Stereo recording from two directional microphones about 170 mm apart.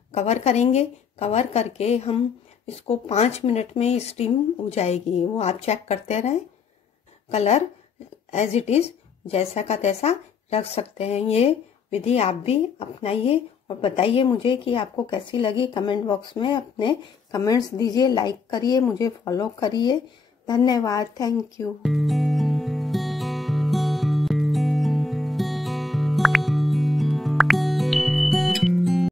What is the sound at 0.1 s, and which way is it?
Speech, 40° left (ahead or behind).